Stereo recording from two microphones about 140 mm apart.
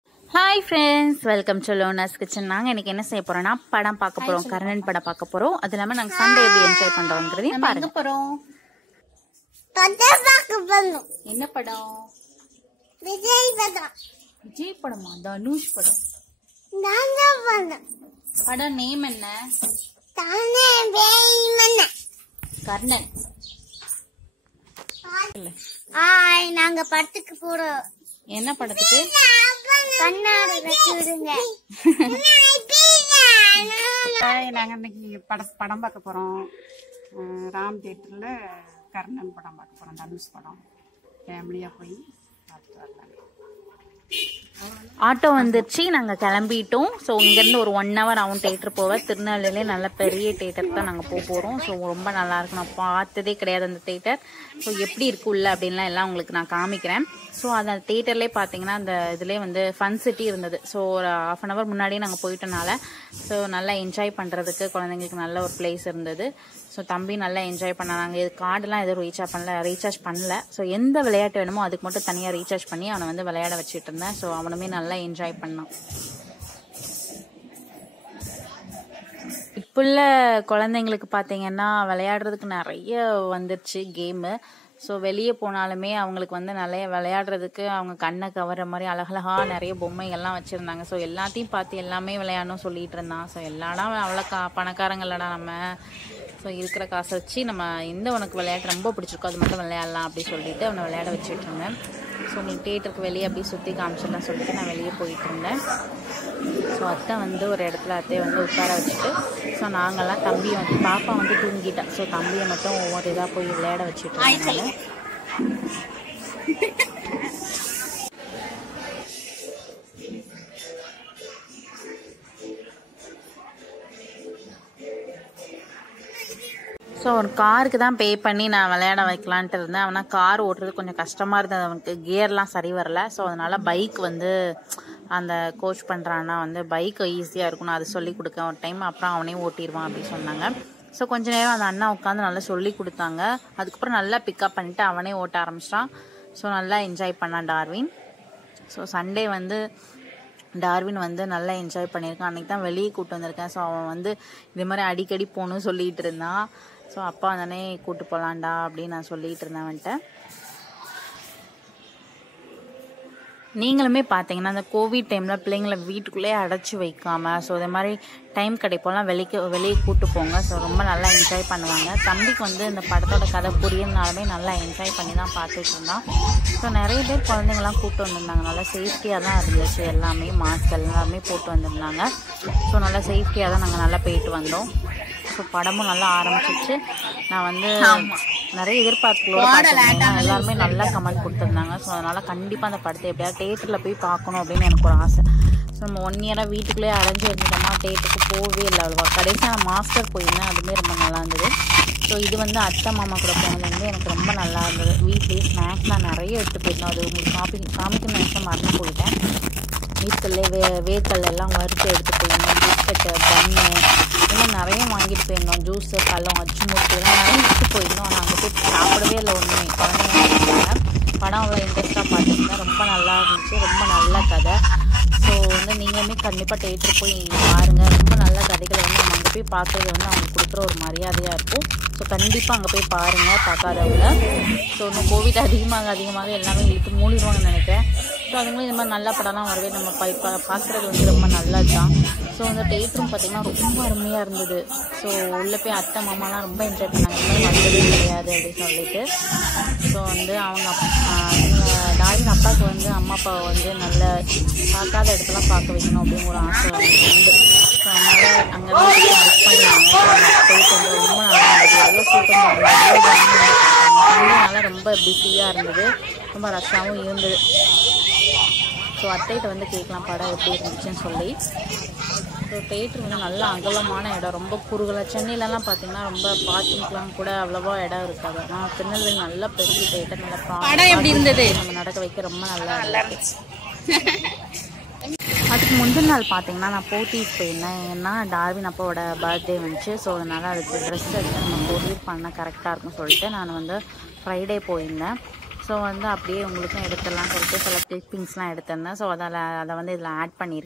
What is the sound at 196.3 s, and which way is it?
Speech, centre (ahead or behind).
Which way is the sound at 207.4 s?
5° left (ahead or behind).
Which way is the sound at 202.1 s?
Centre (ahead or behind).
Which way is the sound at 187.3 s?
Centre (ahead or behind).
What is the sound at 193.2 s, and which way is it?
Speech, centre (ahead or behind).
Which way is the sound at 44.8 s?
Centre (ahead or behind).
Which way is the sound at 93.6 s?
Centre (ahead or behind).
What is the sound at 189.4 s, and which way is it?
Music, 30° right (ahead or behind).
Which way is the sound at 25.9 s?
10° left (ahead or behind).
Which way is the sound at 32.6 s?
Centre (ahead or behind).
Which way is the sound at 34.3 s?
15° right (ahead or behind).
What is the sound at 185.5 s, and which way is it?
Speech, centre (ahead or behind).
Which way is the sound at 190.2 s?
Centre (ahead or behind).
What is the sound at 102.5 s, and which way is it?
Speech, centre (ahead or behind).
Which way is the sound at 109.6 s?
Centre (ahead or behind).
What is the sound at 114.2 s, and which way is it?
A woman's voice, 15° left (ahead or behind).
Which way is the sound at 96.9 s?
Centre (ahead or behind).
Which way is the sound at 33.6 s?
10° left (ahead or behind).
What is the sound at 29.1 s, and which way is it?
A child's voice, 75° right (ahead or behind).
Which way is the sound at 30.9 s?
Centre (ahead or behind).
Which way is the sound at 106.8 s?
Centre (ahead or behind).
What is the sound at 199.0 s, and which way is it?
Speech, centre (ahead or behind).